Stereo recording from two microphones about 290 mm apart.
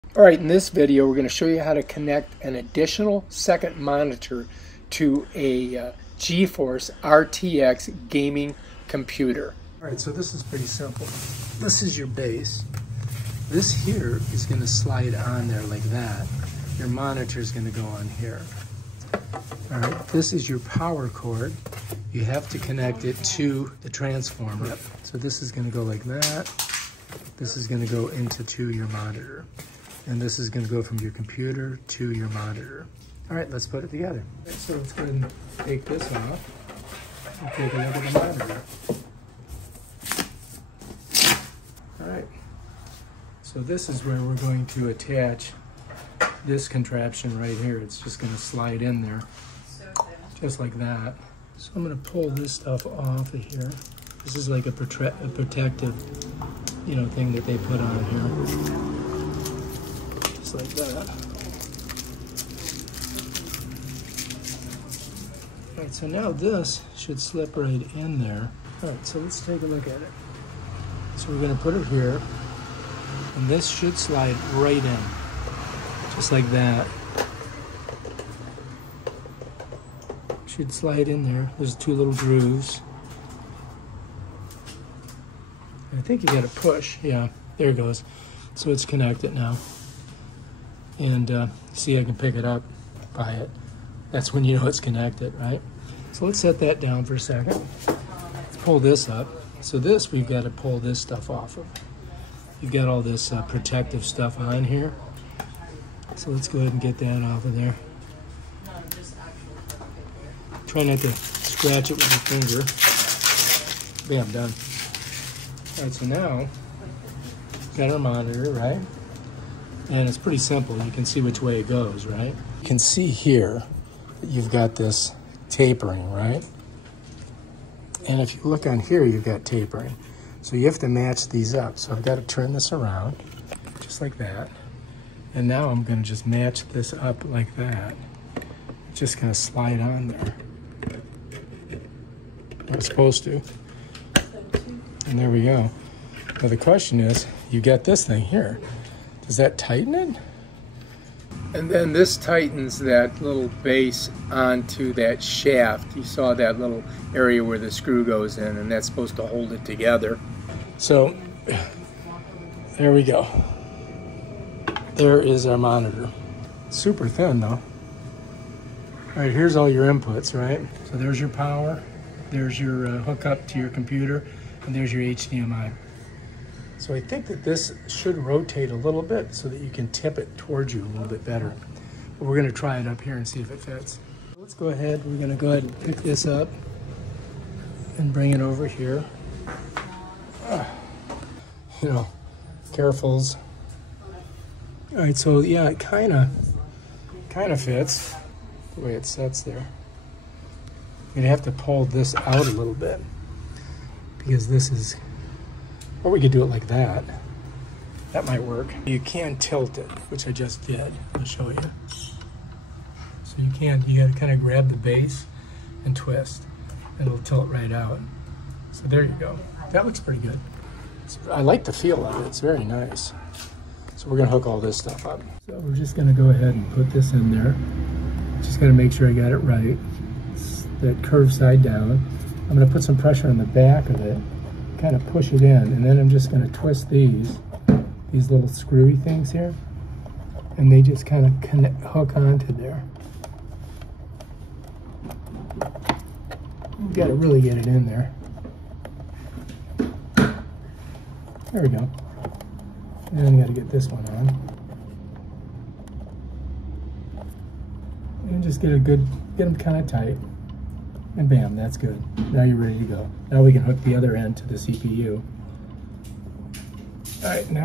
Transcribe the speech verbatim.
Alright, in this video we're going to show you how to connect an additional second monitor to a uh, GeForce R T X gaming computer. Alright, so this is pretty simple. This is your base. This here is going to slide on there like that. Your monitor is going to go on here. Alright, this is your power cord. You have to connect it to the transformer. Yep. So this is going to go like that. This is going to go into to your monitor. And this is going to go from your computer to your monitor. All right, let's put it together. Okay, so let's go ahead and take this off and take a look at the monitor. All right, so this is where we're going to attach this contraption right here. It's just going to slide in there, just like that. So I'm going to pull this stuff off of here. This is like a, prote a protective, you know, thing that they put on here. Like that. All right, so now this should slip right in there. All right, so let's take a look at it. So we're going to put it here, and this should slide right in, just like that. Should slide in there. There's two little grooves. I think you got to push. Yeah, there it goes. So it's connected now. And uh, see, I can pick it up by it. That's when you know it's connected, right? So let's set that down for a second. Let's pull this up. So this, we've got to pull this stuff off of. You've got all this uh, protective stuff on here. So let's go ahead and get that off of there. Try not to scratch it with your finger. Bam, done. All right, so now, we've got our monitor, right? And it's pretty simple. You can see which way it goes, right? You can see here that you've got this tapering, right? And if you look on here, you've got tapering. So you have to match these up. So I've got to turn this around, just like that. And now I'm going to just match this up like that. It's just going to slide on there. Like it's supposed to. And there we go. Now the question is, you got this thing here. Does that tighten it? And then this tightens that little base onto that shaft. You saw that little area where the screw goes in, and that's supposed to hold it together. So there we go. There is our monitor. Super thin though. All right, here's all your inputs, right? So there's your power, there's your uh, hookup to your computer, and there's your H D M I. So I think that this should rotate a little bit so that you can tip it towards you a little bit better. But we're gonna try it up here and see if it fits. Let's go ahead, we're gonna go ahead and pick this up and bring it over here. Uh, you know, carefuls. All right, so yeah, it kinda, kinda fits the way it sets there. You're gonna have to pull this out a little bit because this is, or we could do it like that. That might work. You can tilt it, which I just did. I'll show you. So you can, you gotta kind of grab the base and twist. It'll tilt right out. So there you go. That looks pretty good. It's, I like the feel of it. It's very nice. So we're gonna hook all this stuff up. So we're just gonna go ahead and put this in there. Just gotta make sure I got it right. It's that curved side down. I'm gonna put some pressure on the back of it. Kind of push it in, and then I'm just going to twist these these little screwy things here, and they just kind of connect, hook onto there. You got to really get it in there. There we go. And then you got to get this one on, and just get a good, get them kind of tight. And bam, that's good. Now you're ready to go. Now we can hook the other end to the C P U. All right, now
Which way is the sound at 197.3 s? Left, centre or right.
Centre.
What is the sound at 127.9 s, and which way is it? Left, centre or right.
Speech, centre.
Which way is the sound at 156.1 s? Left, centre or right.
Centre.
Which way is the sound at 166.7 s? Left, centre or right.
Centre.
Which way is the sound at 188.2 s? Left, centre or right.
Centre.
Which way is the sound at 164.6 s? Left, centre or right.
Left.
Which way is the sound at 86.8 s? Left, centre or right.
Left.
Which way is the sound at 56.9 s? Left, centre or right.
Left.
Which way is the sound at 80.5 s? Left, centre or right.
Left.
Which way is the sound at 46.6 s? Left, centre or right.
Left.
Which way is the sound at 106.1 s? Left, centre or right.
Left.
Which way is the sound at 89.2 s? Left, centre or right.
Left.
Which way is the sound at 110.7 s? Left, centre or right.
Left.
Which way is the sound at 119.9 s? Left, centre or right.
Left.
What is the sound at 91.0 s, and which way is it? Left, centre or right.
A man's voice, left.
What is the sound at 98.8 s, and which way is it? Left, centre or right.
A man's voice, left.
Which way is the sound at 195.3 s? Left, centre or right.
Left.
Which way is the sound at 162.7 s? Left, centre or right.
Left.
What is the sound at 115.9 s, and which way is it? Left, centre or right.
Speech, left.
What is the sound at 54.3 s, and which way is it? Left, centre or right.
Speech, left.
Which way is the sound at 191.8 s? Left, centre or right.
Centre.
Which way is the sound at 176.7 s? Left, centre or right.
Centre.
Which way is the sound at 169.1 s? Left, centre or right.
Centre.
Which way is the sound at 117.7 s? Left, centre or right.
Left.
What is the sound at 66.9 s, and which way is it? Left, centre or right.
Speech, left.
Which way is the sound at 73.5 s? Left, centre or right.
Left.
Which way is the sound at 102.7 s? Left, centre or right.
Left.